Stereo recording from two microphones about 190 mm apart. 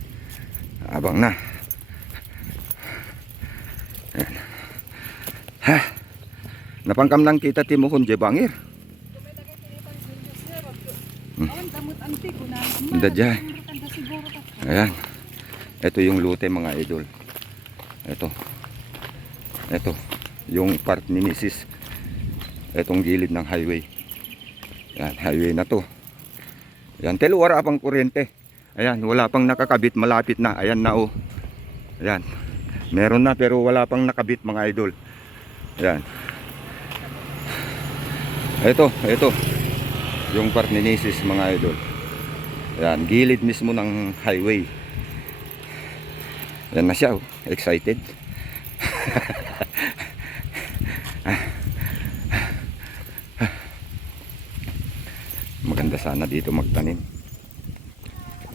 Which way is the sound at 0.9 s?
5° left (ahead or behind).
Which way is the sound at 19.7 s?
5° right (ahead or behind).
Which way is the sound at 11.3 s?
5° left (ahead or behind).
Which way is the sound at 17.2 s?
25° right (ahead or behind).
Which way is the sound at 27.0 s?
Centre (ahead or behind).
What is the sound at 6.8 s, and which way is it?
A man's voice, centre (ahead or behind).